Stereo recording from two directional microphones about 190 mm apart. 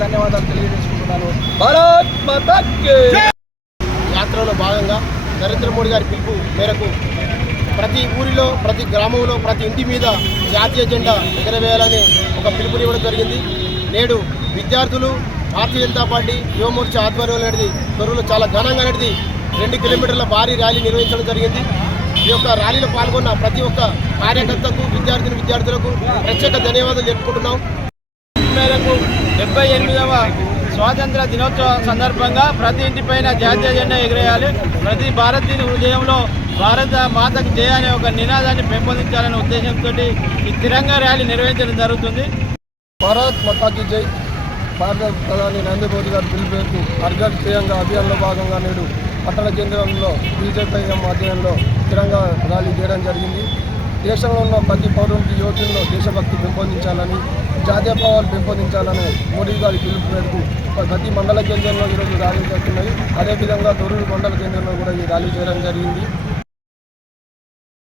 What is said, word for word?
ధన్యవాదాలు తెలియజేసుకుంటున్నాను. భారత్ మాతా కీ యాత్రలో భాగంగా నరేంద్ర మోడీ గారి పిలుపు మేరకు ప్రతి ఊరిలో, ప్రతి గ్రామంలో, ప్రతి ఇంటి మీద జాతీయ జెండా ఎగరవేయాలని ఒక పిలుపునివ్వడం జరిగింది. నేడు విద్యార్థులు భారతీయ జనతా పార్టీ యువమోర్చా ఆధ్వర్యంలో అనేది తొర్రూరులో చాలా ఘనంగా అనేది రెండు కిలోమీటర్ల భారీ ర్యాలీ నిర్వహించడం జరిగింది. ఈ యొక్క ర్యాలీలో పాల్గొన్న ప్రతి ఒక్క కార్యకర్తకు, విద్యార్థిని విద్యార్థులకు ప్రత్యేక ధన్యవాదాలు చెప్పుకుంటున్నాం. మేరకు డెబ్బై ఎనిమిదవ స్వాతంత్ర దినోత్సవ సందర్భంగా ప్రతి ఇంటిపైన జాతీయ జెండా ఎగిరేయాలి, ప్రతి భారతీయ హృదయంలో భారత మాతకు జయ అనే ఒక నినాదాన్ని పెంపొందించాలనే ఉద్దేశంతో ఈ తిరంగా ర్యాలీ నిర్వహించడం జరుగుతుంది. భారత్ మాతాకి జై. భారత ప్రధాని నరేంద్ర మోదీ గారి పిలుపు మేరకు అర్ఘర్ తిరంగా అభియాన్లో భాగంగా నేడు పట్టణ కేంద్రంలో బీజేపీ ఆధ్వర్యంలో తిరంగా ర్యాలీ చేయడం జరిగింది. దేశంలో ఉన్న ప్రతి పౌరునికి యువకుల్లో దేశభక్తి పెంపొందించాలని, జాతీయ భావాలు పెంపొందించాలని మోడీ గారి పిలుపు మేరకు ప్రతి మండల కేంద్రంలో ఈరోజు ర్యాలీ చేస్తున్నాయి. అదేవిధంగా తొర్రూరు మండల కేంద్రంలో కూడా ఈ ర్యాలీ చేయడం జరిగింది.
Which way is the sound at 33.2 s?
30° left (ahead or behind).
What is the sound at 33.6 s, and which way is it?
Speech, 5° left (ahead or behind).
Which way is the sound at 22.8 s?
30° left (ahead or behind).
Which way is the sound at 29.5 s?
Centre (ahead or behind).